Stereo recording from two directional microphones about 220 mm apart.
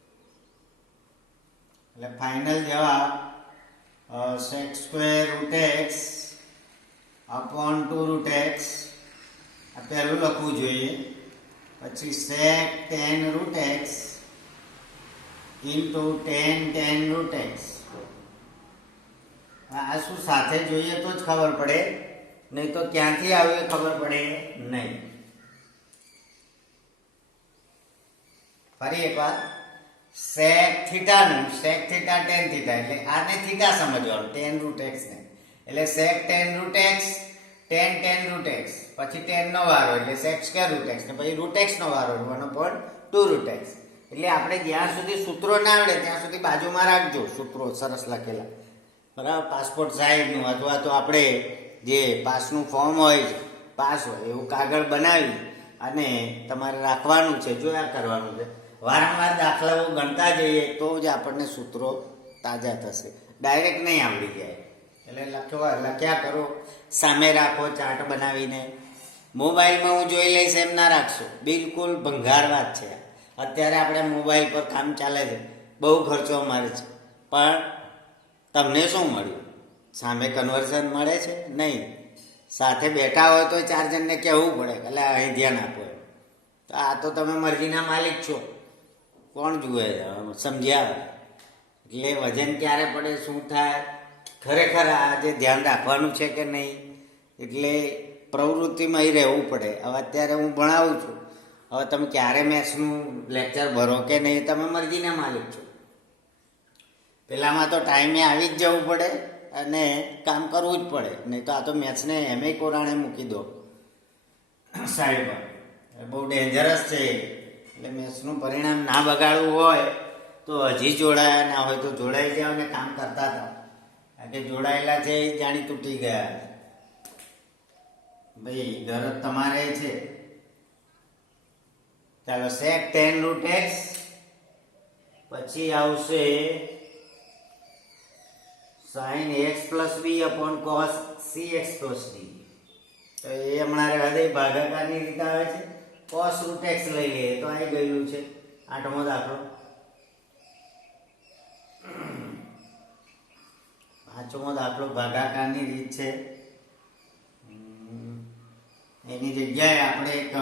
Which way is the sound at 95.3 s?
15° left (ahead or behind).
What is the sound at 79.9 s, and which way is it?
A man's voice, 20° left (ahead or behind).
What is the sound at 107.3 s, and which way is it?
A man's voice, 20° left (ahead or behind).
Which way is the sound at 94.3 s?
30° left (ahead or behind).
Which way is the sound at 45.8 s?
20° left (ahead or behind).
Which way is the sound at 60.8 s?
20° left (ahead or behind).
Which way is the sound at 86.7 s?
20° left (ahead or behind).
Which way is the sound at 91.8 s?
20° left (ahead or behind).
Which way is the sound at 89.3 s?
20° left (ahead or behind).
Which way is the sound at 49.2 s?
25° left (ahead or behind).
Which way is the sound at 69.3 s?
20° left (ahead or behind).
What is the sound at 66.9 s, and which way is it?
A man's voice, 25° left (ahead or behind).